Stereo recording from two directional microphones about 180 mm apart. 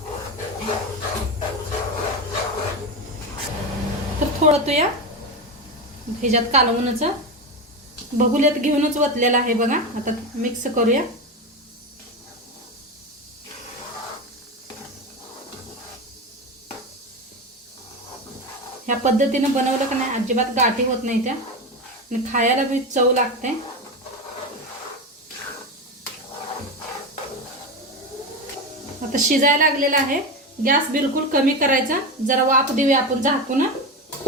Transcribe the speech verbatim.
तर थोडं तो या ह्याच्यात कालवणाचं बघुल्यात घेऊनच वतलेला आहे बघा. आता मिक्स करूया. ह्या पद्धतीने बनवलं का नाही अजिबात गाठी होत नाही त्या आणि खायला बी चव लागते. आता शिजायला लागलेला आहे. गॅस बिलकुल कमी करायचा. जरा वाफ देऊया आपण झाकून.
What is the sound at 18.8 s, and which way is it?
A woman's voice, 45° right (ahead or behind).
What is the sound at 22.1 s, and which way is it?
A woman's voice, 45° right (ahead or behind).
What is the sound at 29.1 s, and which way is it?
A woman's voice, 45° right (ahead or behind).